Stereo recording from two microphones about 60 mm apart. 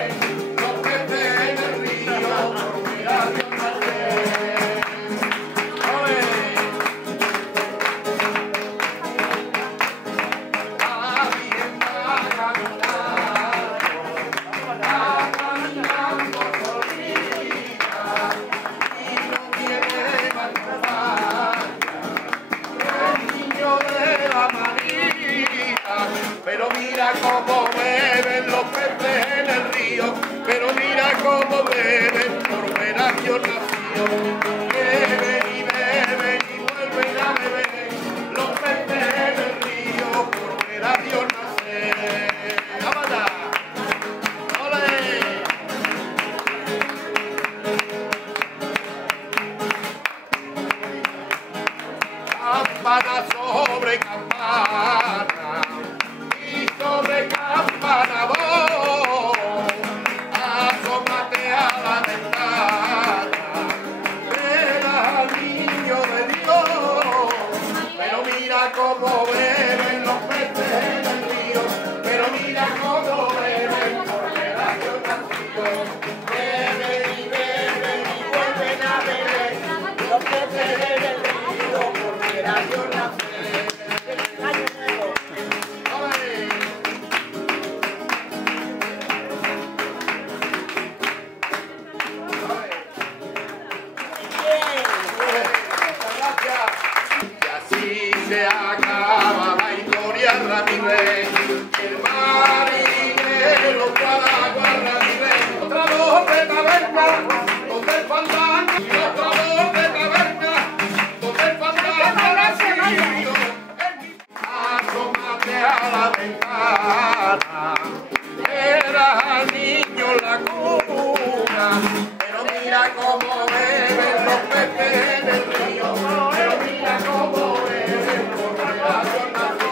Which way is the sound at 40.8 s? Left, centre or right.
Centre.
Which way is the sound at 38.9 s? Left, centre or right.
Centre.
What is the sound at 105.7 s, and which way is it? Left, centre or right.
Music, right.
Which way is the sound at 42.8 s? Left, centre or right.
Centre.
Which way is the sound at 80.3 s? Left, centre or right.
Centre.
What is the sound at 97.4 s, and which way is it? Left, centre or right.
Clapping, centre.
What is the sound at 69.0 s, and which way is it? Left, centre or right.
Music, right.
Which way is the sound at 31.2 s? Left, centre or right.
Centre.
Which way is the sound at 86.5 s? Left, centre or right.
Centre.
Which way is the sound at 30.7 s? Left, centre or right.
Centre.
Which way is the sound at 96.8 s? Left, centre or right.
Centre.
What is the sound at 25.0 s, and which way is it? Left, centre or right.
Music, left.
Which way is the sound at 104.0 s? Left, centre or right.
Left.